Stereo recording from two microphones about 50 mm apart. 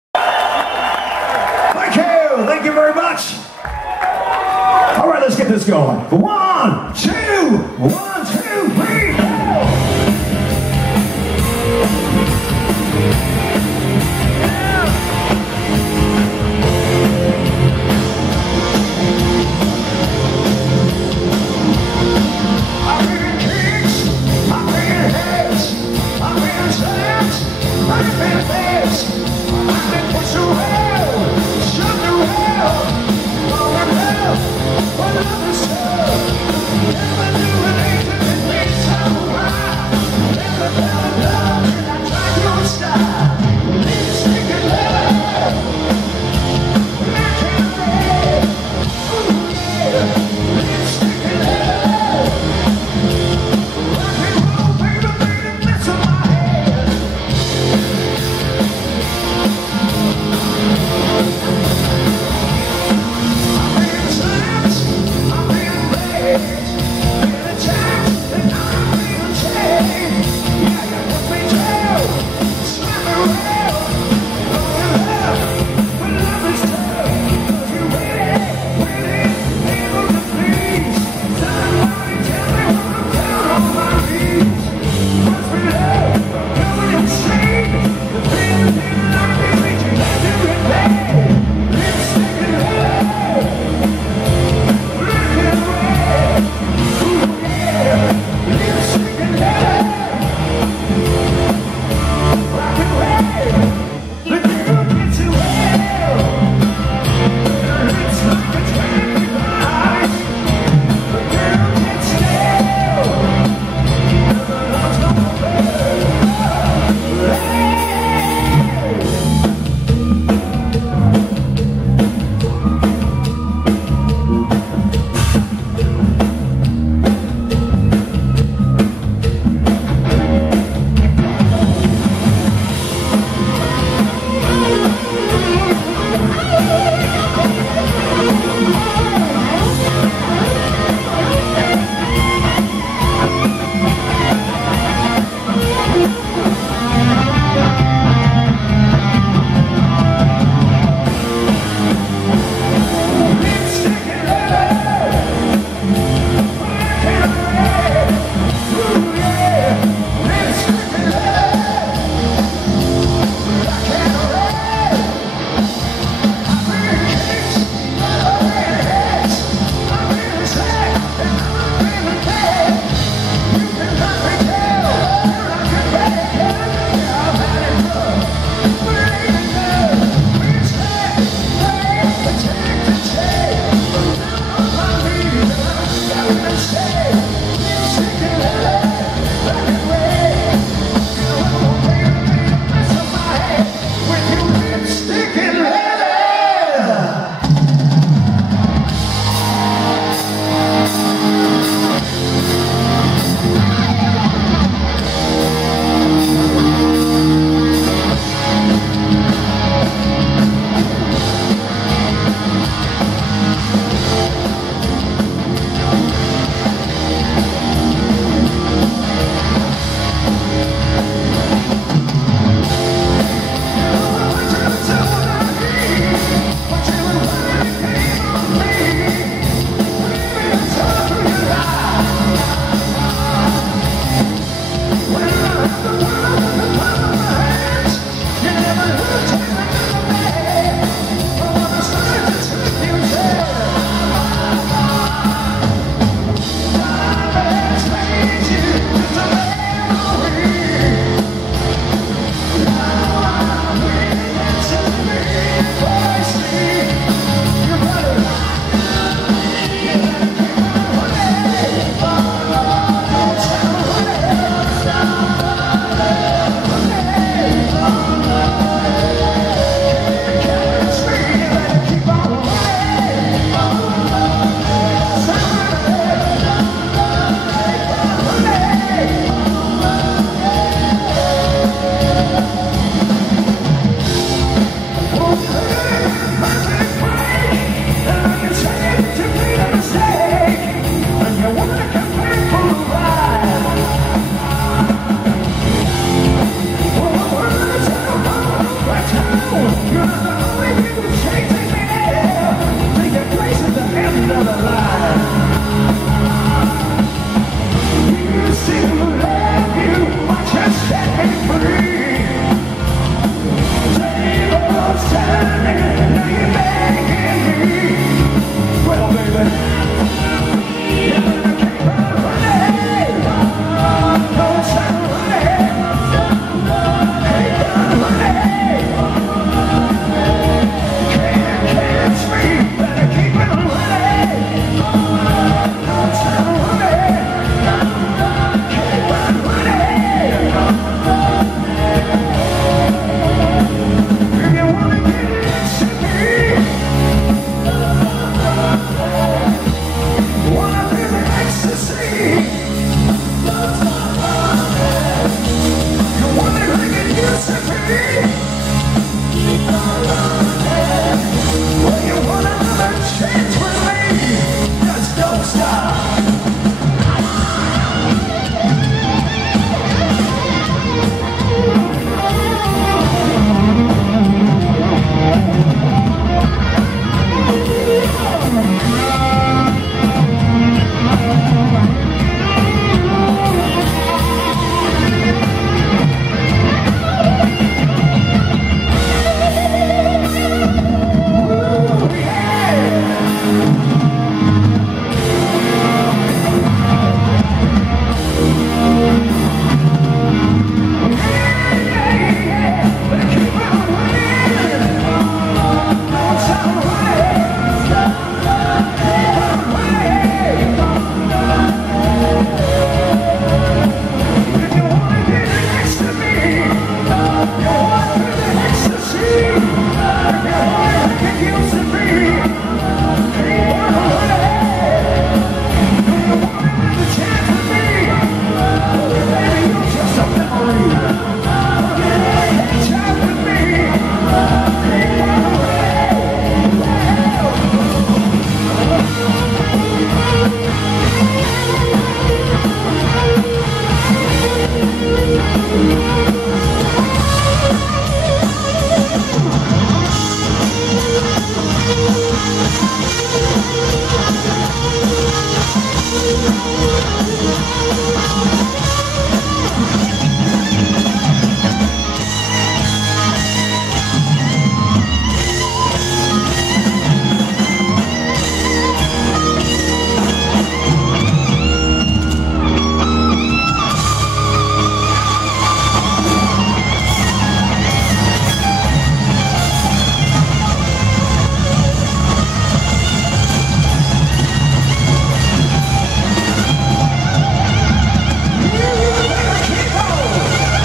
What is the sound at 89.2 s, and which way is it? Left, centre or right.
Music, centre.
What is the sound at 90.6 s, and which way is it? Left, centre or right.
Music, centre.